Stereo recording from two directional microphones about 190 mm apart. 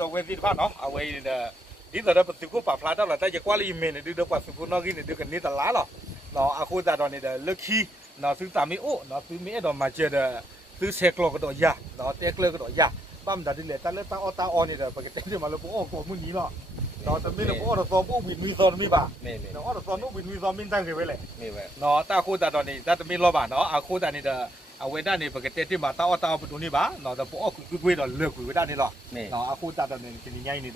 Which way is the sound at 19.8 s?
5° right (ahead or behind).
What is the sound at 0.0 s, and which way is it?
A man's voice, 10° left (ahead or behind).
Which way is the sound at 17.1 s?
10° right (ahead or behind).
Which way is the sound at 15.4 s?
15° right (ahead or behind).